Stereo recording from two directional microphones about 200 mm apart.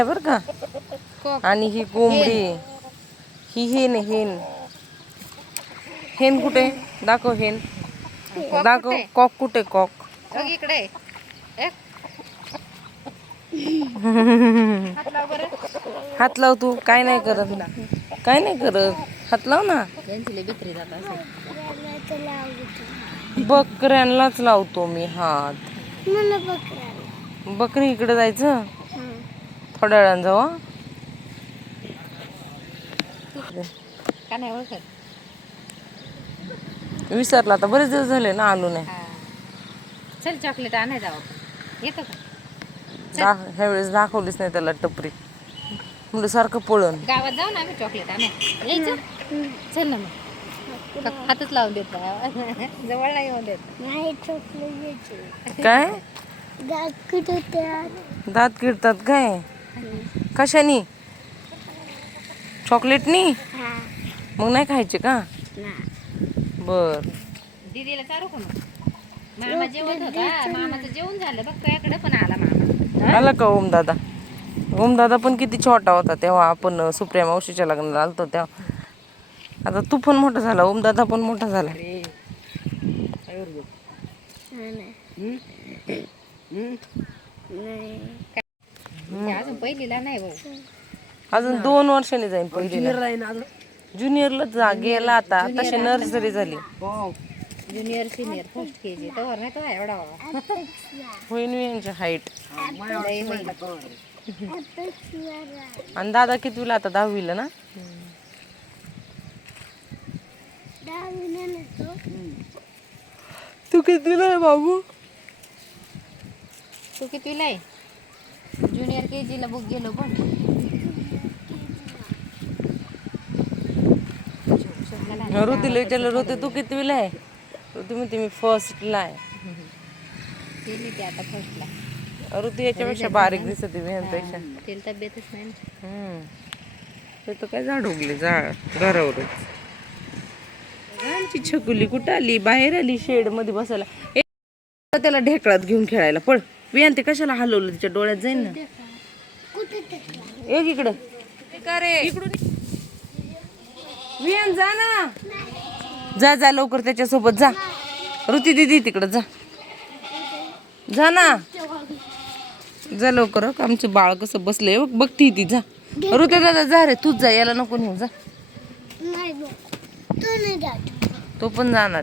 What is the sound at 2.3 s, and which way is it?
Speech, centre (ahead or behind).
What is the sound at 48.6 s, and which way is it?
A child's voice, 25° right (ahead or behind).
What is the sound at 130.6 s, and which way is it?
Speech, 55° right (ahead or behind).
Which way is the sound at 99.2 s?
35° left (ahead or behind).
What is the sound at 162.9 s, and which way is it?
Speech, centre (ahead or behind).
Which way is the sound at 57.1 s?
15° right (ahead or behind).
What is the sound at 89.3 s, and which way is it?
Speech, 45° left (ahead or behind).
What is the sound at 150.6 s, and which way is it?
Speech, 10° right (ahead or behind).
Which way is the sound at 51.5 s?
25° left (ahead or behind).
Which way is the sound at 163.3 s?
15° right (ahead or behind).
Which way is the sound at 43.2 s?
15° right (ahead or behind).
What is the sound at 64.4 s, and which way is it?
Speech, 10° right (ahead or behind).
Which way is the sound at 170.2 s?
55° right (ahead or behind).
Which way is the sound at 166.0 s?
5° right (ahead or behind).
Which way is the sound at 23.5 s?
10° right (ahead or behind).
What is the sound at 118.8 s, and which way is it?
Speech, 25° left (ahead or behind).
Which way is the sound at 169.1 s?
30° right (ahead or behind).